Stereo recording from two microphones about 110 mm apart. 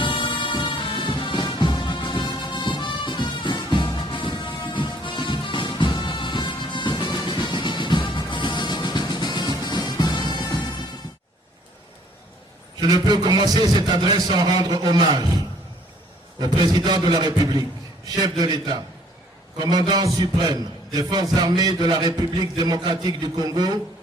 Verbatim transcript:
Je ne peux commencer cette adresse sans rendre hommage au président de la République, chef de l'État, commandant suprême des forces armées de la République démocratique du Congo,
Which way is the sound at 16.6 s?
40° right (ahead or behind).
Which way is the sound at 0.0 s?
50° left (ahead or behind).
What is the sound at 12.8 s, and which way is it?
A man's voice, 40° right (ahead or behind).